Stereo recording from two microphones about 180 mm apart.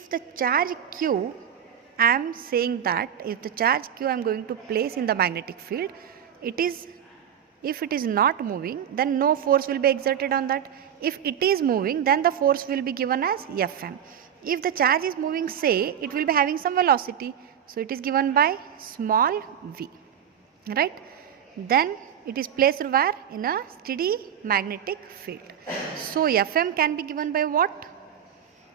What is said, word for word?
If the charge Q, I am saying that if the charge Q I am going to place in the magnetic field, it is, if it is not moving, then no force will be exerted on that. If it is moving, then the force will be given as F M. If the charge is moving, say, it will be having some velocity. So it is given by small v, right? Then it is placed where? In a steady magnetic field. So F M can be given by what?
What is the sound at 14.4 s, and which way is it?
A woman's voice, 55° right (ahead or behind).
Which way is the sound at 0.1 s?
55° right (ahead or behind).